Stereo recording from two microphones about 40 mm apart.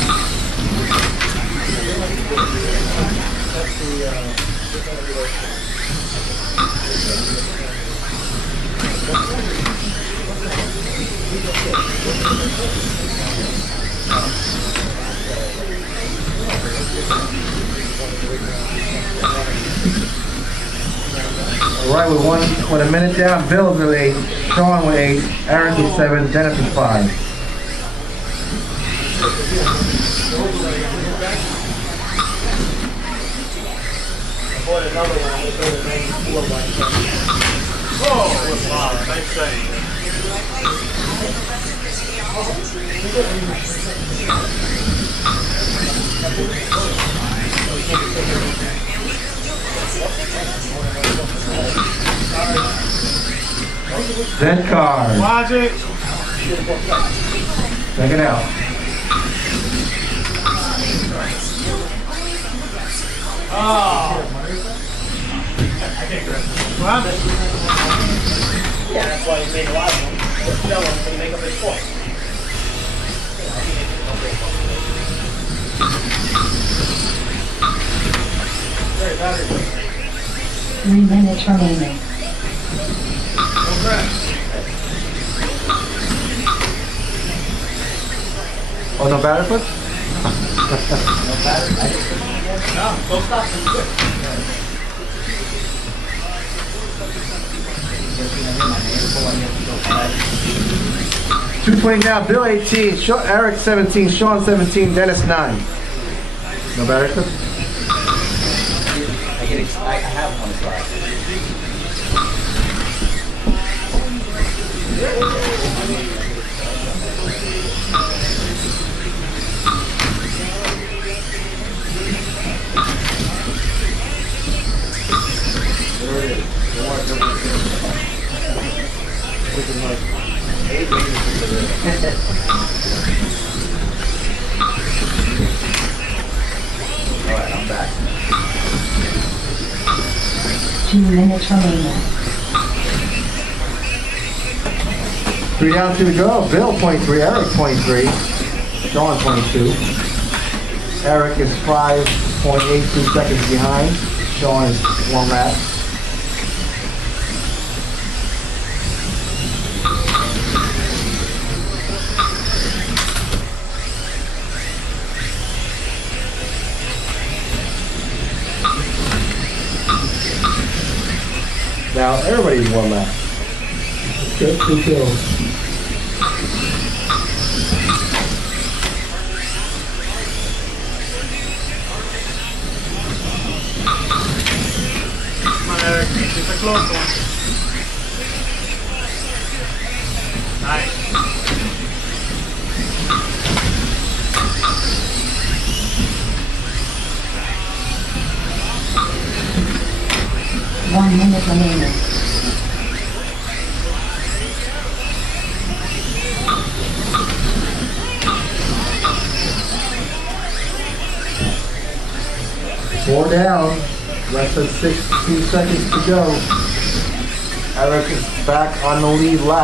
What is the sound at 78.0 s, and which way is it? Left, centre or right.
Printer, centre.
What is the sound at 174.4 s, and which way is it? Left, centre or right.
Speech, centre.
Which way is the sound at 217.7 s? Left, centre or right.
Right.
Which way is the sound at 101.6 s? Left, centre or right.
Right.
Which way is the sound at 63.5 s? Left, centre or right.
Centre.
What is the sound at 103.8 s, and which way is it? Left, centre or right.
Speech, right.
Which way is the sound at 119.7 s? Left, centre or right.
Centre.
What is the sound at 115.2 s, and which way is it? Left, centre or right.
Music, centre.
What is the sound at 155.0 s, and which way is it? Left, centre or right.
Speech, centre.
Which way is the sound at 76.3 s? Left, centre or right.
Centre.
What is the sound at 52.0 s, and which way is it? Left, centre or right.
Hiss, centre.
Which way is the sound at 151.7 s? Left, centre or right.
Centre.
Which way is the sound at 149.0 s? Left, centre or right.
Centre.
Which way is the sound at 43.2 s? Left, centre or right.
Right.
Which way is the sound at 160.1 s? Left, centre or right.
Centre.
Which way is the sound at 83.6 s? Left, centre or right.
Centre.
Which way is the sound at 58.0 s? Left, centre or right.
Right.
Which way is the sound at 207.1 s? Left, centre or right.
Centre.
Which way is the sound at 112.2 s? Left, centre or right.
Centre.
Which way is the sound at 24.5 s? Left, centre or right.
Centre.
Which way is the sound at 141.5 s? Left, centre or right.
Centre.